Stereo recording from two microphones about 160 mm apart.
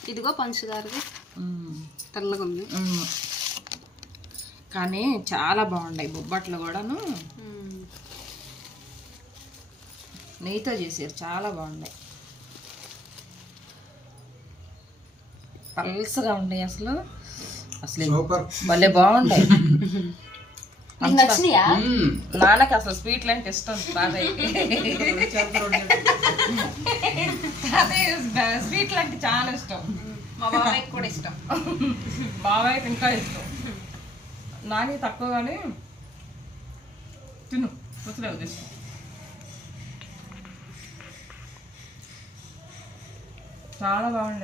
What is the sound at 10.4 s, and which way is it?
A woman's voice, 20° right (ahead or behind).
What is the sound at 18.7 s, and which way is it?
Speech, 10° right (ahead or behind).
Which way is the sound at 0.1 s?
30° left (ahead or behind).